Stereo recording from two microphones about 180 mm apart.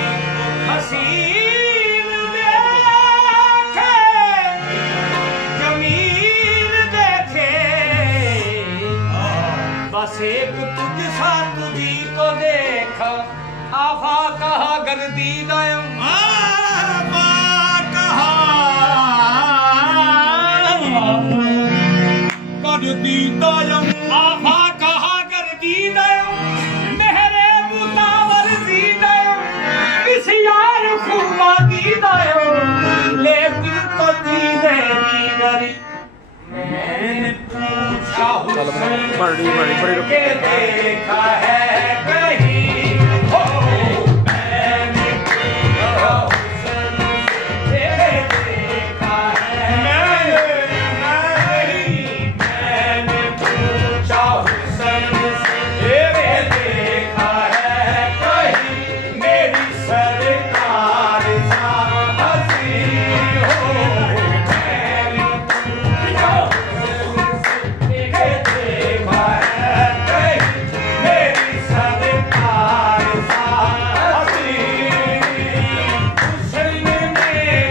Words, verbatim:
एक तुझ सा तुझी को देखा आफा कहा गर्दी दायम आफा कहा गर्दी दायम आफा कहा गर्दी दायम मेरे मुतावर जी दायम किस यार खुमा की दायम लेकिन तो जी मेरी गरी मैंने पूछा हुसैन बड़ी बड़ी बड़ी के देखा है कहीं हो मैंने पूछा हुसैन के देखा है नहीं मैंने पूछा हुसैन से देखा है कहीं मेरी सरकार हंसी हो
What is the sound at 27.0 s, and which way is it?
Music, 35° right (ahead or behind).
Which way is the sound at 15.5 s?
25° right (ahead or behind).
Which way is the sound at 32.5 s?
Centre (ahead or behind).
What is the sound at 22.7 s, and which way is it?
Music, 35° right (ahead or behind).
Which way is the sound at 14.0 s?
15° right (ahead or behind).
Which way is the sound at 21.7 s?
25° right (ahead or behind).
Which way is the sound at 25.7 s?
50° right (ahead or behind).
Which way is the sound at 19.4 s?
30° right (ahead or behind).